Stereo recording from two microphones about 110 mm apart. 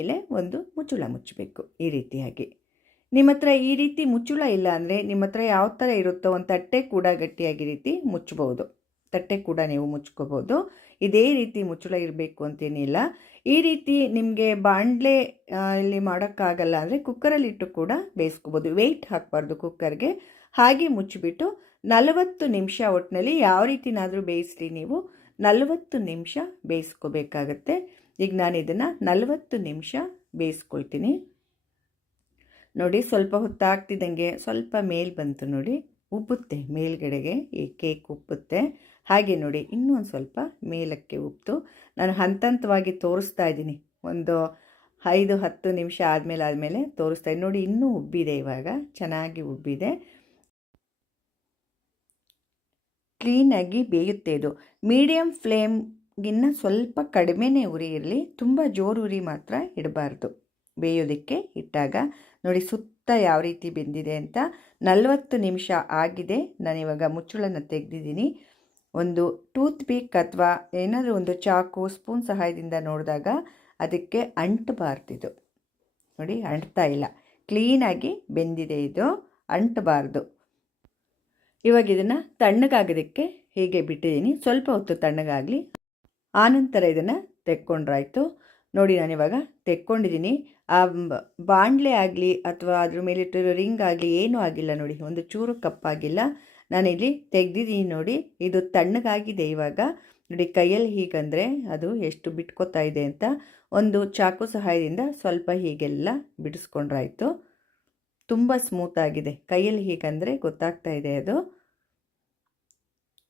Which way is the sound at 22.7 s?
20° left (ahead or behind).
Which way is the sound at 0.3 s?
20° left (ahead or behind).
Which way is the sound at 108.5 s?
15° left (ahead or behind).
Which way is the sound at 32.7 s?
20° left (ahead or behind).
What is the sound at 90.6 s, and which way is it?
Speech, 20° left (ahead or behind).